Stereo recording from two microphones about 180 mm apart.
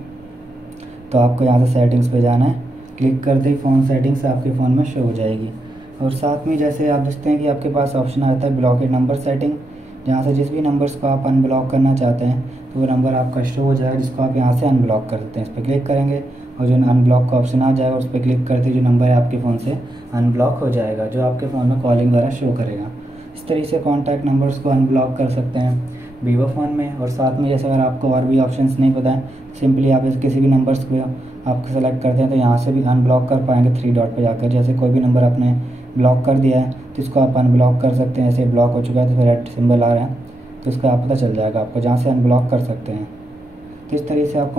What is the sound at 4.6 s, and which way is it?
Speech, 40° right (ahead or behind).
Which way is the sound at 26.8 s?
20° right (ahead or behind).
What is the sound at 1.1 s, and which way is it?
Speech, 35° right (ahead or behind).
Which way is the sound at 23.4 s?
35° right (ahead or behind).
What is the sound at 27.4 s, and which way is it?
Speech, 35° right (ahead or behind).